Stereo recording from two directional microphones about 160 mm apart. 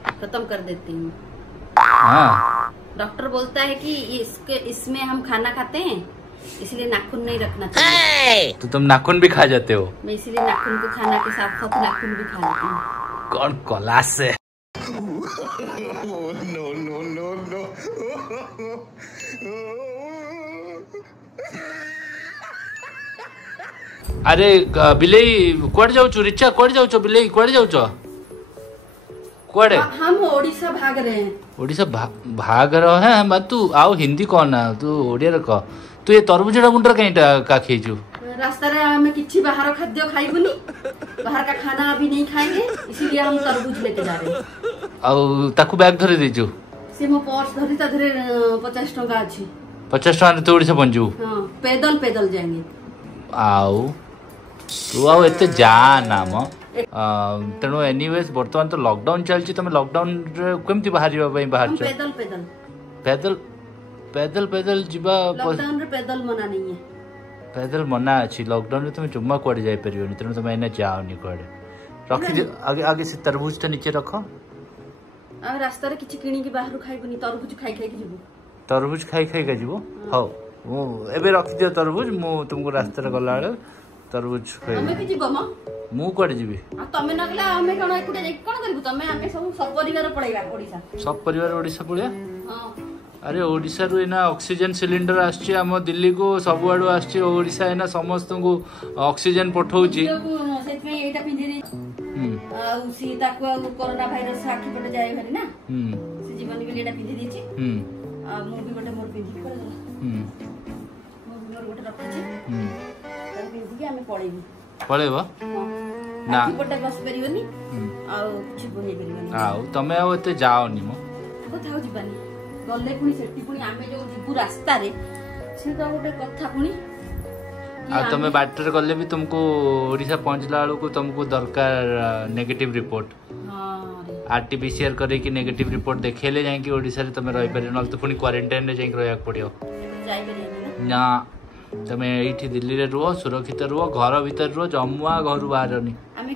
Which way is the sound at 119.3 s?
Centre (ahead or behind).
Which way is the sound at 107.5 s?
Centre (ahead or behind).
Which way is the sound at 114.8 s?
Centre (ahead or behind).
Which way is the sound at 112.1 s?
Centre (ahead or behind).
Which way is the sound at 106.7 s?
40° right (ahead or behind).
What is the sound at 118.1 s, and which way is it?
Music, 10° right (ahead or behind).